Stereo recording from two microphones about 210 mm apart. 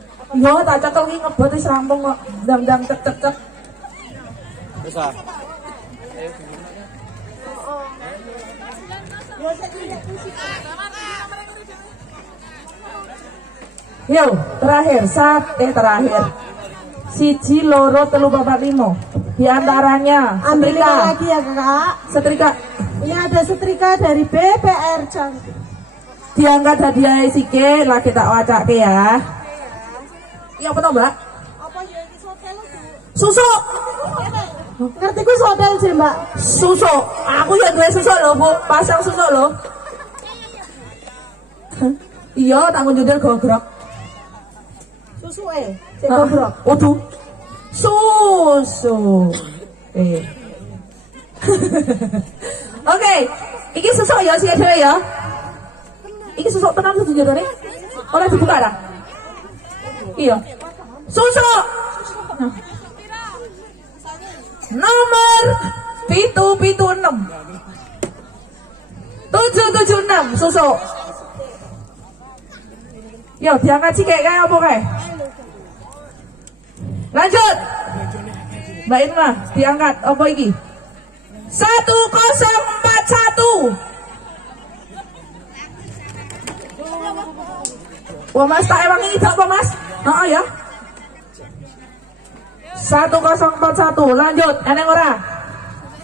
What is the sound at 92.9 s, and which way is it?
Speech, 10° right (ahead or behind).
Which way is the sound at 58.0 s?
15° right (ahead or behind).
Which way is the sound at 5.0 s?
25° right (ahead or behind).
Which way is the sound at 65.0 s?
10° right (ahead or behind).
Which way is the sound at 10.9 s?
Centre (ahead or behind).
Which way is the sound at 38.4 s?
10° right (ahead or behind).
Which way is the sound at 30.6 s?
10° right (ahead or behind).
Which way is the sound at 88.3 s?
10° right (ahead or behind).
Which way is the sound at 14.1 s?
10° right (ahead or behind).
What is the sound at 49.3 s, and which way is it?
Speech, 20° right (ahead or behind).